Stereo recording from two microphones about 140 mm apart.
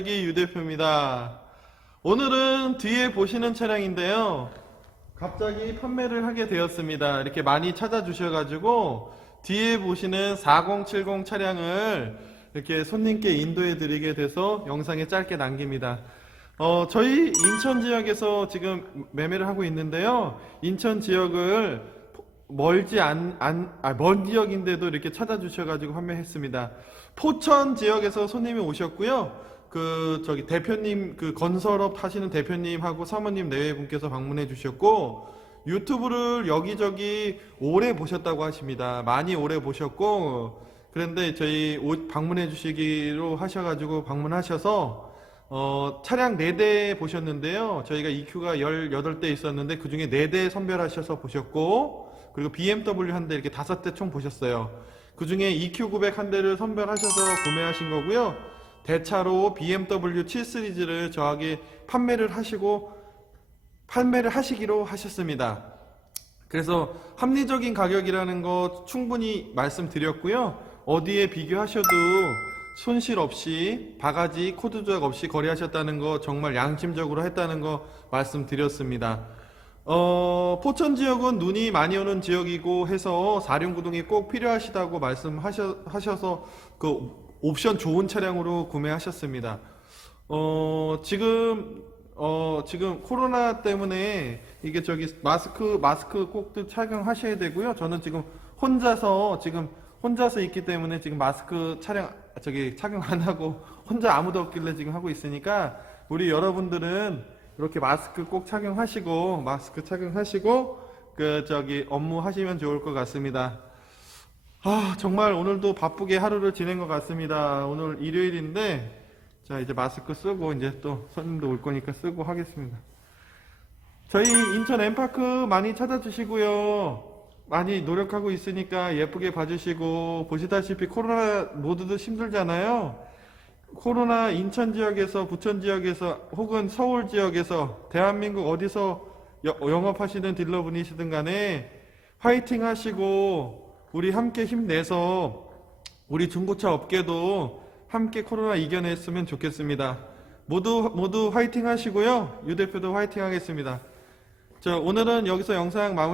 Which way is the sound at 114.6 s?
Centre (ahead or behind).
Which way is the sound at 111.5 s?
10° right (ahead or behind).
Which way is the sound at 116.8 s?
15° right (ahead or behind).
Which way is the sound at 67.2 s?
Centre (ahead or behind).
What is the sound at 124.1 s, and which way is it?
Speech, 20° right (ahead or behind).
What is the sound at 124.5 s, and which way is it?
A man's voice, 10° right (ahead or behind).